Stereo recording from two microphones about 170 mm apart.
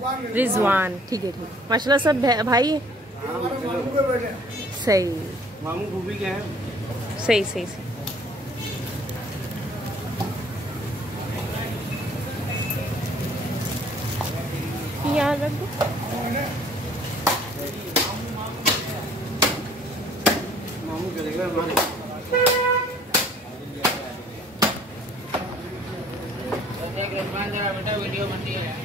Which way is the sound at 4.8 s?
20° right (ahead or behind).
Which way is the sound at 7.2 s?
5° right (ahead or behind).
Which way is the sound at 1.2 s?
25° right (ahead or behind).